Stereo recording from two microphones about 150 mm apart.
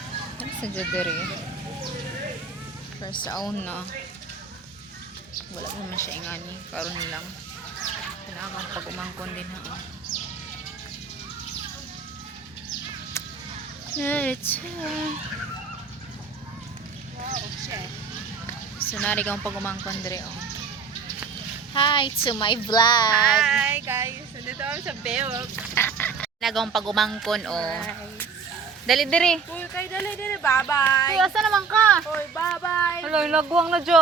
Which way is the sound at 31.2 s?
Centre (ahead or behind).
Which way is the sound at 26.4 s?
Centre (ahead or behind).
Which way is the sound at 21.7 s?
35° left (ahead or behind).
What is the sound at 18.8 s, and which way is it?
Speech, 10° left (ahead or behind).